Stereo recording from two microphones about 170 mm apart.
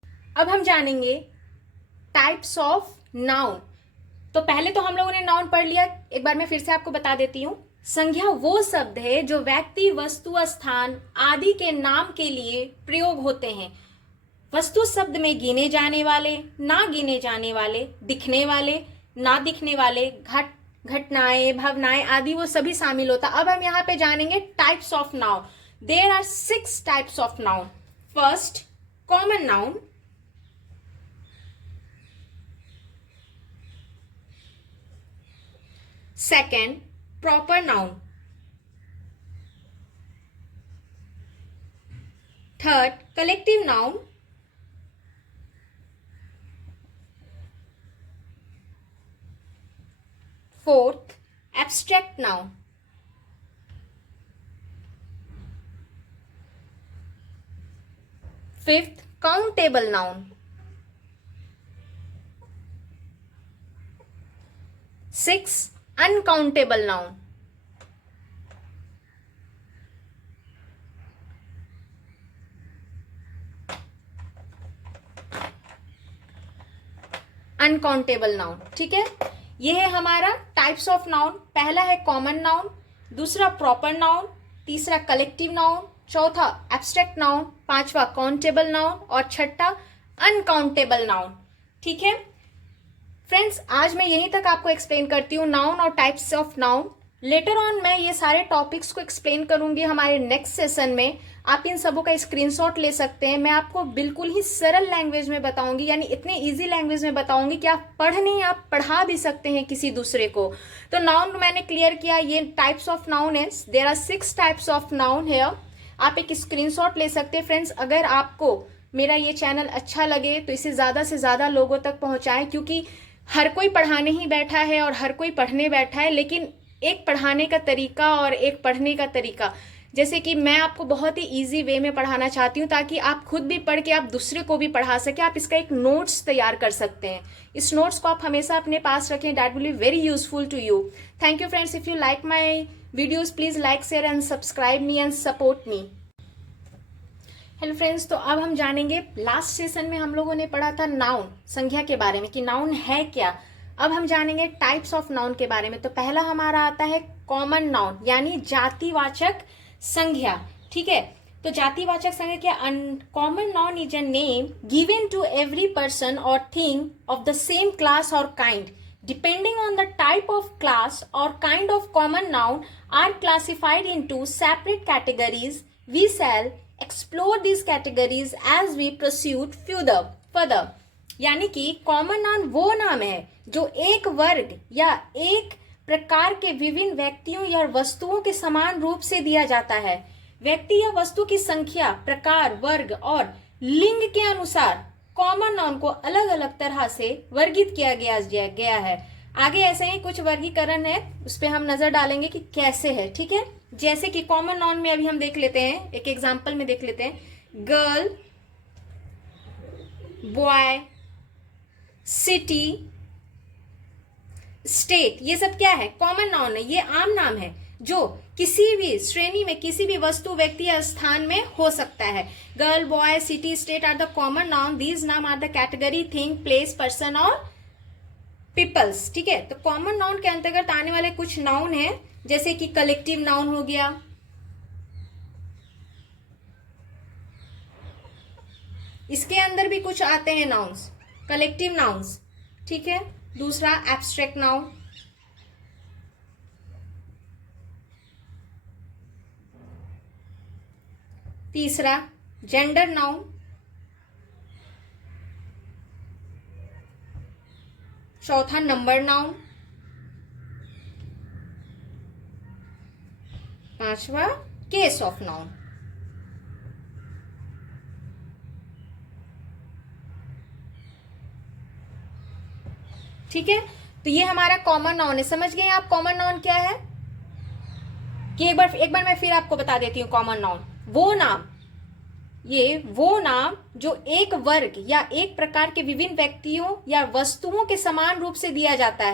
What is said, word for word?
अब हम जानेंगे टाइप्स ऑफ नाउन। तो पहले तो हम लोगों ने नाउन पढ़ लिया, एक बार मैं फिर से आपको बता देती हूँ। संज्ञा वो शब्द है जो व्यक्ति, वस्तु, स्थान आदि के नाम के लिए प्रयोग होते हैं। वस्तु शब्द में गिने जाने वाले, ना गिने जाने वाले, दिखने वाले, ना दिखने वाले, घट घटनाएं, भावनाएं आदि वो सभी शामिल होता। अब हम यहाँ पे जानेंगे types of noun. There are six types of noun. First, common noun. Second, proper noun. Third, collective noun. Fourth, abstract noun. Fifth, countable noun. Six, uncountable noun. Uncountable noun, ठीक है। यह है हमारा टाइप्स ऑफ नाउन। पहला है common noun, दूसरा proper noun, तीसरा collective noun, चौथा एब्स्ट्रैक्ट नाउन, पांचवा काउंटेबल नाउन और छठा अनकाउंटेबल नाउन, ठीक है। फ्रेंड्स, आज मैं यहीं तक आपको एक्सप्लेन करती हूँ नाउन और types of noun. Later on मैं ये सारे टॉपिक्स को एक्सप्लेन करूंगी हमारे नेक्स्ट सेशन में। आप इन सबों का स्क्रीनशॉट ले सकते हैं। मैं आपको बिल्कुल ही सरल लैंग्वेज में बताऊंगी, यानी इतने इजी लैंग्वेज में बताऊंगी कि आप पढ़ नहीं, आप पढ़ा भी सकते हैं किसी दूसरे को। तो नाउन मैंने क्लियर किया, ये टाइप्स ऑफ नाउन है। There are six types of noun है। आप एक स्क्रीनशॉट ले सकते हैं। फ्रेंड्स, अगर आपको मेरा ये चैनल अच्छा लगे तो इसे ज़्यादा से ज़्यादा लोगों तक पहुँचाएं, क्योंकि हर कोई पढ़ाने ही बैठा है और हर कोई पढ़ने बैठा है, लेकिन एक पढ़ाने का तरीका और एक पढ़ने का तरीका, जैसे कि मैं आपको बहुत ही इजी वे में पढ़ाना चाहती हूँ ताकि आप खुद भी पढ़ के आप दूसरे को भी पढ़ा सके। आप इसका एक नोट्स तैयार कर सकते हैं। इस नोट्स को आप हमेशा अपने पास रखें। That will be very useful to you. Thank you friends. If you like my videos, please like, share and subscribe me and support me. Hello friends, तो अब हम जानेंगे, लास्ट सेशन में हम लोगों ने पढ़ा था नाउन, संज्ञा के बारे में कि नाउन है क्या। अब हम जानेंगे टाइप्स ऑफ नाउन के बारे में। तो पहला हमारा आता है कॉमन नाउन, यानी जातिवाचक संज्ञा, ठीक है। तो जातिवाचक संज्ञा क्या? Common noun is a name given to every person और thing of the same class और kind depending on the type of class और kind of common noun are classified into separate categories. We shall explore this categories as we proceed further. यानी कि common noun वो नाम है जो एक वर्ग या एक प्रकार के विभिन्न व्यक्तियों या वस्तुओं के समान रूप से दिया जाता है। व्यक्ति या वस्तु की संख्या, प्रकार, वर्ग और लिंग के अनुसार कॉमन नाउन को अलग अलग तरह से वर्गीकृत किया गया गया है। आगे ऐसे ही कुछ वर्गीकरण है, उस पर हम नजर डालेंगे कि कैसे है, ठीक है। जैसे कि कॉमन नाउन में अभी हम देख लेते हैं, एक एग्जाम्पल में देख लेते हैं। गर्ल, बॉय, सिटी, स्टेट, ये सब क्या है? कॉमन नाउन है। ये आम नाम है जो किसी भी श्रेणी में, किसी भी वस्तु, व्यक्ति या स्थान में हो सकता है। Girl, boy, city, state are the common noun. These नाम are the category, thing, place, person और पीपल्स, ठीक है। तो कॉमन नाउन के अंतर्गत आने वाले कुछ नाउन है, जैसे कि कलेक्टिव नाउन हो गया, इसके अंदर भी कुछ आते हैं नाउन्स, कलेक्टिव नाउन्स, ठीक है। दूसरा एब्स्ट्रैक्ट नाउन, तीसरा जेंडर नाउन, चौथा नंबर नाउन, पांचवा केस ऑफ नाउन। ठीक है, तो ये हमारा कॉमन नाउन है। समझ गए आप कॉमन नाउन क्या है? कि एक बार एक बार मैं फिर आपको बता देती हूँ। कॉमन नाउन वो नाम, ये वो नाम जो एक वर्ग या एक प्रकार के विभिन्न व्यक्तियों या वस्तुओं के समान रूप से दिया जाता है।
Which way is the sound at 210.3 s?
50° left (ahead or behind).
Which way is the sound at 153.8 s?
15° left (ahead or behind).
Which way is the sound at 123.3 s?
5° left (ahead or behind).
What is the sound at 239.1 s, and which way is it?
A woman's voice, 50° left (ahead or behind).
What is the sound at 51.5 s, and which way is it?
A woman's voice, 45° left (ahead or behind).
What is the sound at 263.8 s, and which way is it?
A woman's voice, 50° left (ahead or behind).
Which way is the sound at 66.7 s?
5° left (ahead or behind).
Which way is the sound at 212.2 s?
50° left (ahead or behind).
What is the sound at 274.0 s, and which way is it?
A woman's voice, 15° left (ahead or behind).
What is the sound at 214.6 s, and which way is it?
A woman's voice, 50° left (ahead or behind).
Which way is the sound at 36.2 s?
55° left (ahead or behind).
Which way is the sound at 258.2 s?
55° left (ahead or behind).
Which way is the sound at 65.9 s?
10° left (ahead or behind).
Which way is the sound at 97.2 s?
25° left (ahead or behind).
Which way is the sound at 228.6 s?
50° left (ahead or behind).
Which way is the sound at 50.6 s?
30° left (ahead or behind).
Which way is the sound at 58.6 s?
30° left (ahead or behind).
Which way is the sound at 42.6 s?
50° left (ahead or behind).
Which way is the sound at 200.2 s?
30° left (ahead or behind).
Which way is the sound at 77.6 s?
10° left (ahead or behind).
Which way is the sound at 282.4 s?
25° left (ahead or behind).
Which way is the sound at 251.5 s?
50° left (ahead or behind).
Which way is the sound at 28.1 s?
50° left (ahead or behind).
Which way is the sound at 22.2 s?
5° left (ahead or behind).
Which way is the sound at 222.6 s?
45° left (ahead or behind).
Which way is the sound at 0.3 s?
20° left (ahead or behind).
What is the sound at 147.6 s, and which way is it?
A woman's voice, 20° left (ahead or behind).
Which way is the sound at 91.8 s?
40° left (ahead or behind).